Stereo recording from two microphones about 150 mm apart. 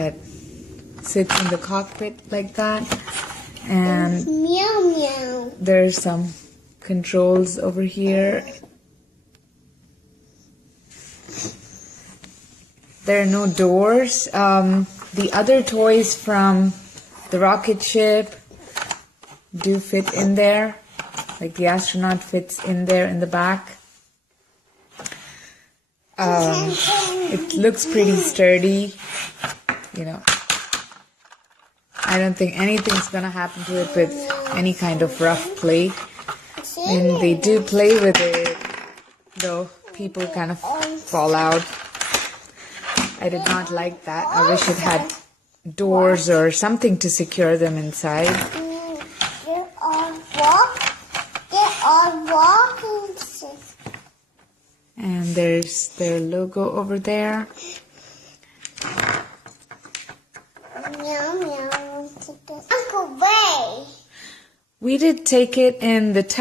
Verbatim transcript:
that sits in the cockpit like that, and meow meow. There's some controls over here. There are no doors. Um, the other toys from the rocket ship do fit in there, like the astronaut fits in there in the back. Um, it looks pretty sturdy, you know. I don't think anything's gonna happen to it with any kind of rough play. And they do play with it, though people kind of fall out. I did not like that. I wish it had doors or something to secure them inside. They're all walk. They're all walking. And there's their logo over there. Meow meow. Uncle Ray. We did take it in the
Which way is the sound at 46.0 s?
5° left (ahead or behind).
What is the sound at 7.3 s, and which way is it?
Speech, 20° left (ahead or behind).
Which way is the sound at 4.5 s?
85° left.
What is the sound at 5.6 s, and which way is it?
Speech, 20° left (ahead or behind).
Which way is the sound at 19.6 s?
15° left (ahead or behind).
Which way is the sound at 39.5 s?
5° left (ahead or behind).